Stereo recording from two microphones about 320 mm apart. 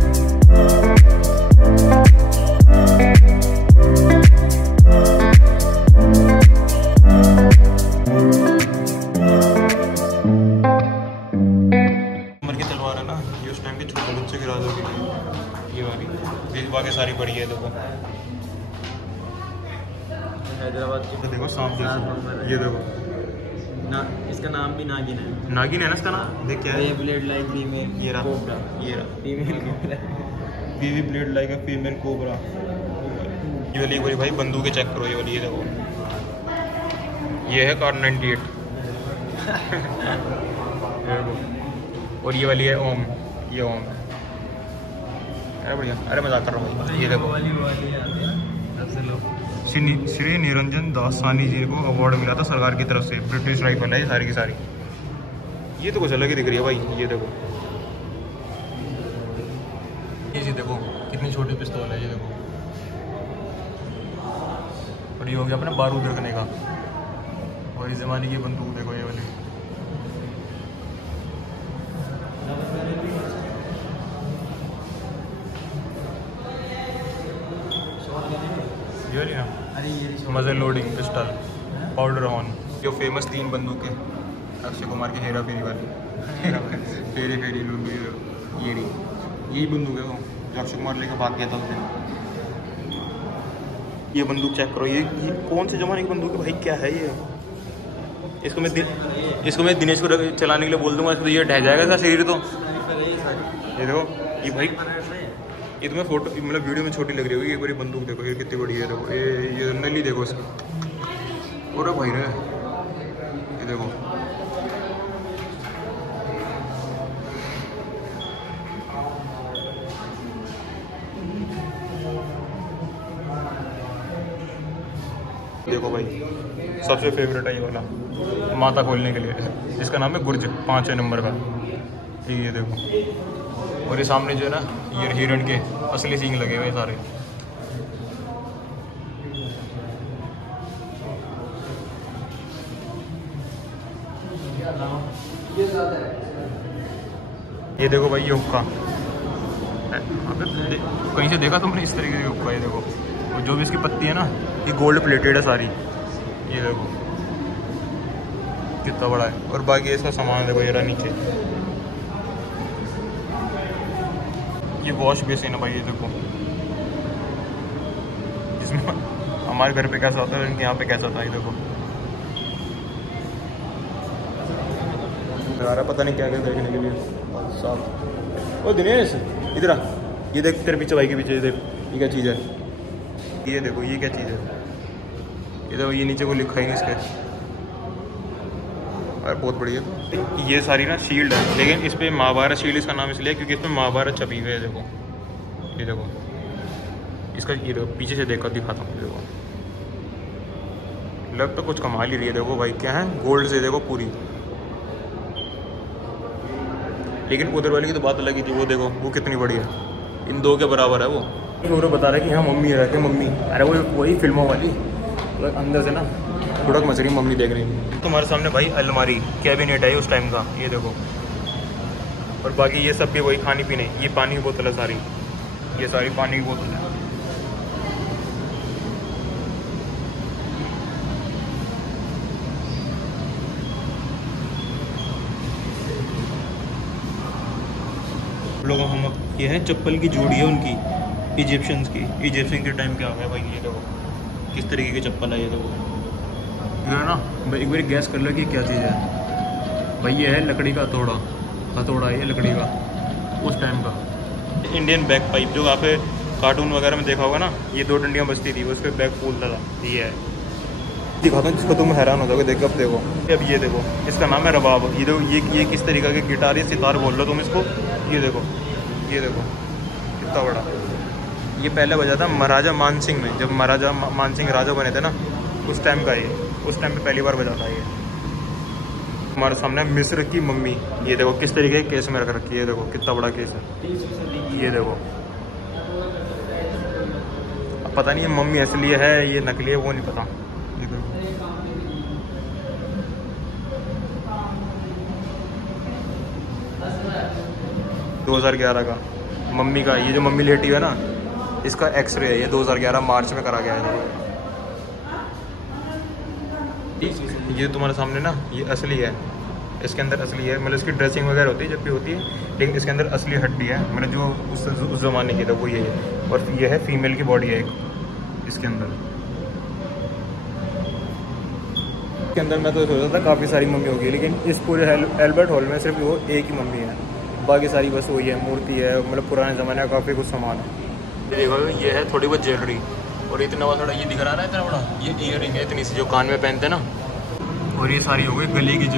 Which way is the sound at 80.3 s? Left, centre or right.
Centre.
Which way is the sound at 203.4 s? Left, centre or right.
Centre.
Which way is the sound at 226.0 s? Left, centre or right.
Centre.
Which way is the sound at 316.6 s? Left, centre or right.
Centre.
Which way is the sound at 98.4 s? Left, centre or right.
Centre.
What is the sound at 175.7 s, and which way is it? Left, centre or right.
Speech, centre.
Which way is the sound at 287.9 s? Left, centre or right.
Centre.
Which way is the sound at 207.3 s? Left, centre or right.
Centre.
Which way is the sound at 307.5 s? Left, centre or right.
Centre.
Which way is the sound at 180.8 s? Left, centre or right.
Centre.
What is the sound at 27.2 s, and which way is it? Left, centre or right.
A man's voice, right.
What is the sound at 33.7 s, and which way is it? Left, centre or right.
A man's voice, centre.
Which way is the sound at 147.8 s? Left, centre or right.
Centre.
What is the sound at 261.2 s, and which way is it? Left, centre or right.
Speech, centre.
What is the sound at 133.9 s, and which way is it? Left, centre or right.
A man's voice, centre.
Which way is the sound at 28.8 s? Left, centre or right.
Centre.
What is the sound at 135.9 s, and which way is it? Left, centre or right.
Speech, centre.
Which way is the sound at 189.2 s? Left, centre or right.
Centre.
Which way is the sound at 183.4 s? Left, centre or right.
Centre.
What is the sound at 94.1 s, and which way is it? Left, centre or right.
A man's voice, centre.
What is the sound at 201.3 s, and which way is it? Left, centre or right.
A man's voice, centre.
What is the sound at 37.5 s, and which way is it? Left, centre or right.
A man's voice, centre.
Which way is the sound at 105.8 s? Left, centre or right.
Centre.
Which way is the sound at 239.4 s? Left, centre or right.
Centre.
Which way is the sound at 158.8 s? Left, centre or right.
Centre.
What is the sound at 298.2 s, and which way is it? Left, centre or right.
Speech, centre.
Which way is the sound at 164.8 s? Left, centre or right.
Centre.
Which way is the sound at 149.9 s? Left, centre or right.
Centre.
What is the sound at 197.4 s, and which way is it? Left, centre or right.
Speech, centre.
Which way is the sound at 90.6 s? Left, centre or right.
Centre.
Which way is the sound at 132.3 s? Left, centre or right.
Centre.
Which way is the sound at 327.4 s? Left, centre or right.
Centre.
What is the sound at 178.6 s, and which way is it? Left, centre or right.
Speech, centre.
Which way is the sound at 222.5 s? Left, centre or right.
Centre.